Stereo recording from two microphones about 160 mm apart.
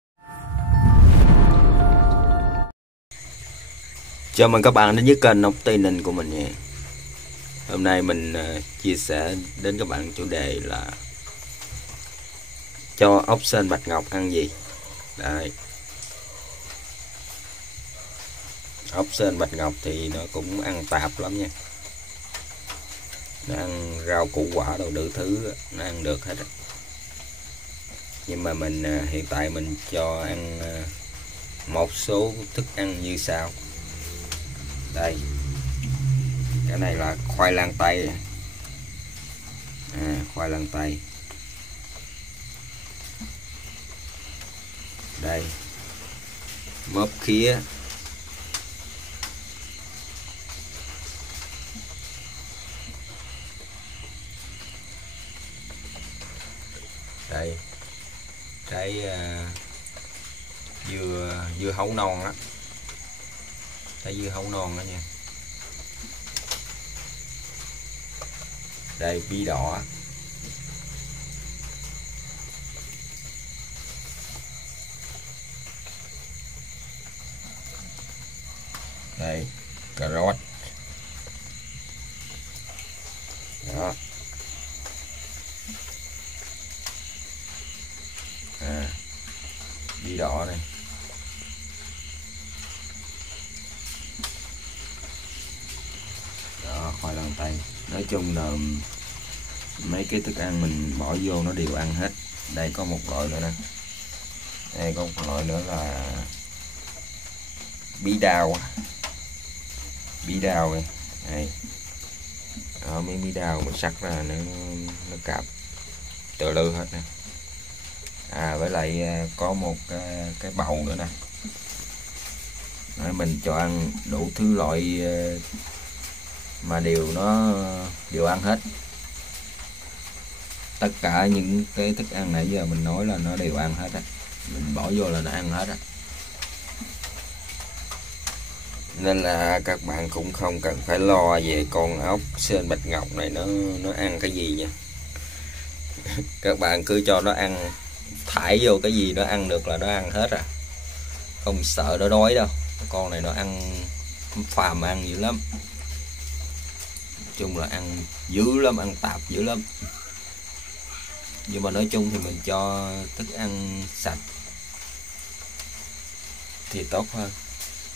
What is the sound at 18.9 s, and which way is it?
Speech, 5° left (ahead or behind).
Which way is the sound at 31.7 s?
Centre (ahead or behind).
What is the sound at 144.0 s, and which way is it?
Cricket, 10° right (ahead or behind).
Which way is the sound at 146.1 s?
5° right (ahead or behind).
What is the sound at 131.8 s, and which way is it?
Speech, 20° left (ahead or behind).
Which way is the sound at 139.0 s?
5° right (ahead or behind).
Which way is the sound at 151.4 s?
5° left (ahead or behind).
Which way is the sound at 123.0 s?
10° left (ahead or behind).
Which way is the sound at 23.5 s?
10° left (ahead or behind).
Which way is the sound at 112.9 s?
Centre (ahead or behind).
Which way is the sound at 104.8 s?
5° left (ahead or behind).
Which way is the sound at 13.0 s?
5° left (ahead or behind).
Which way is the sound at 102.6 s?
15° left (ahead or behind).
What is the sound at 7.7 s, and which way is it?
Speech, 5° left (ahead or behind).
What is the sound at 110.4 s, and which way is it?
Speech, centre (ahead or behind).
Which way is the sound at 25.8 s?
5° left (ahead or behind).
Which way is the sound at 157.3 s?
10° left (ahead or behind).